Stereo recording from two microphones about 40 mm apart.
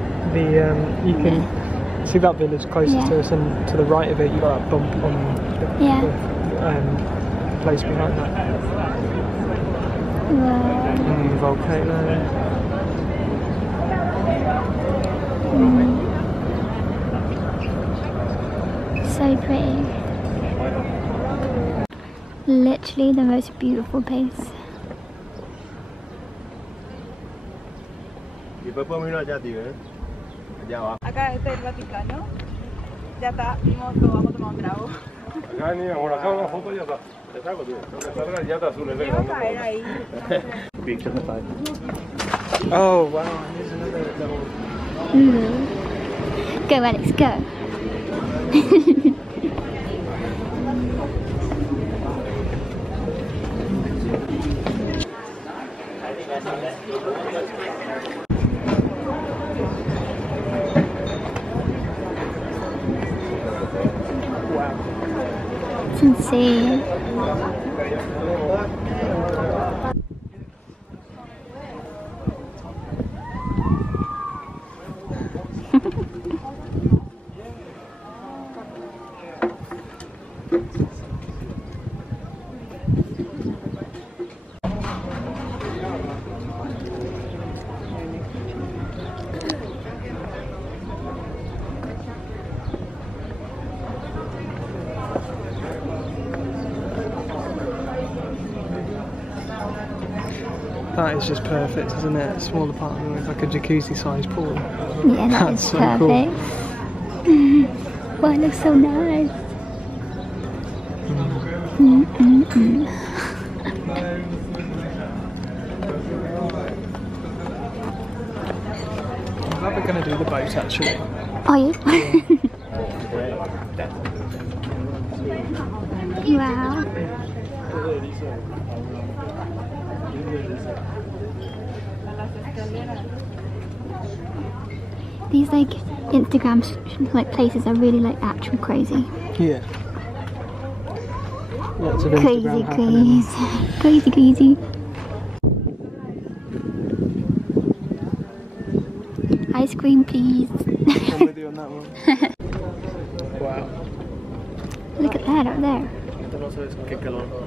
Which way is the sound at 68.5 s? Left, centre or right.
Centre.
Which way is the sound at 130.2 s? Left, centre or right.
Right.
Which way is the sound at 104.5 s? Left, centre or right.
Right.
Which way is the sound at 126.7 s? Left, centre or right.
Right.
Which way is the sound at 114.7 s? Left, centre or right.
Centre.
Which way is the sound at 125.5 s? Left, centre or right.
Centre.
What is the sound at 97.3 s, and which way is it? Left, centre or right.
Chatter, right.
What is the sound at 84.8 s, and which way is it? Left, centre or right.
Music, centre.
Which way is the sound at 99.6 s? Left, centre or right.
Right.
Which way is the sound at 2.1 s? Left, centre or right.
Right.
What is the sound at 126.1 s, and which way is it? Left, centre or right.
Speech, centre.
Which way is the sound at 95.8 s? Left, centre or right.
Right.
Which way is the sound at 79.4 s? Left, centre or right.
Left.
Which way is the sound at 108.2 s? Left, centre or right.
Centre.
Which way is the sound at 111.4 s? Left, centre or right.
Right.